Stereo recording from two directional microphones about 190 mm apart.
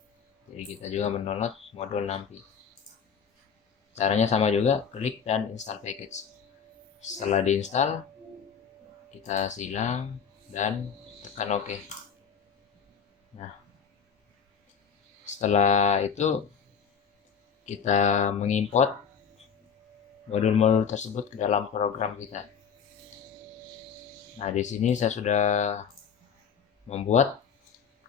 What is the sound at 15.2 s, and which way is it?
Speech, 40° left (ahead or behind).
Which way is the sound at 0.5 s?
35° left (ahead or behind).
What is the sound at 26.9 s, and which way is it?
Speech, 35° left (ahead or behind).